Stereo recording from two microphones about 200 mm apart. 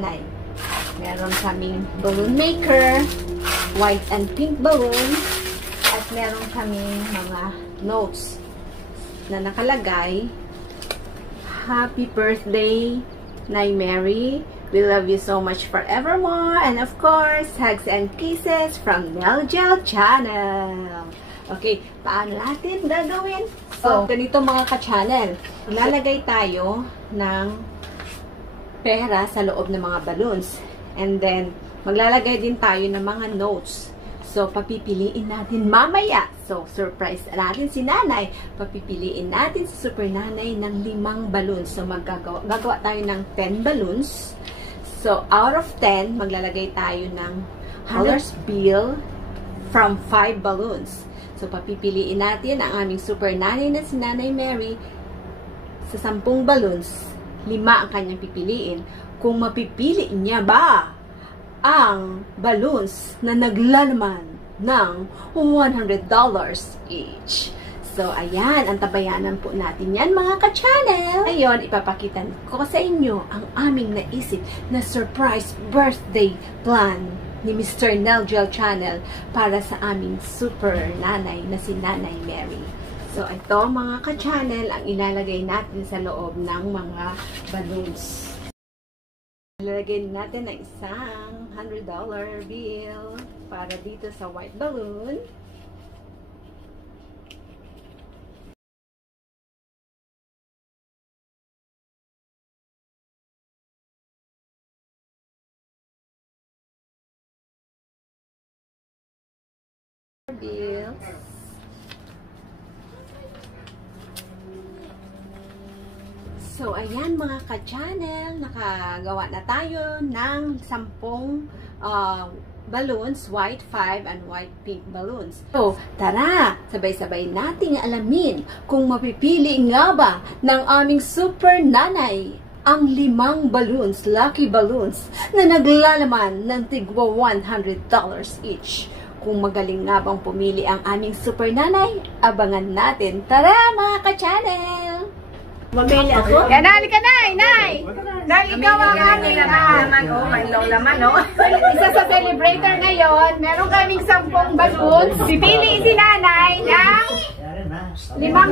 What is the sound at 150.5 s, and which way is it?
A woman's voice, 55° right (ahead or behind).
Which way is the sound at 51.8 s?
15° right (ahead or behind).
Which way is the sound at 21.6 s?
20° right (ahead or behind).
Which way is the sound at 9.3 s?
15° right (ahead or behind).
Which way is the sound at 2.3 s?
20° right (ahead or behind).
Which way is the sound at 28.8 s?
20° right (ahead or behind).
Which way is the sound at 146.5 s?
Centre (ahead or behind).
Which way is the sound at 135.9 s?
15° right (ahead or behind).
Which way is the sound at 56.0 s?
15° right (ahead or behind).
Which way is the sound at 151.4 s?
25° right (ahead or behind).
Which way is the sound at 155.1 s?
10° right (ahead or behind).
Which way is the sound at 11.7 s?
15° right (ahead or behind).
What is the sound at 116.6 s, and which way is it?
A woman's voice, 20° right (ahead or behind).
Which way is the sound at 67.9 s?
15° right (ahead or behind).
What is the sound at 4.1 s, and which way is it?
A child's voice, 20° right (ahead or behind).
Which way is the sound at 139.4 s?
15° right (ahead or behind).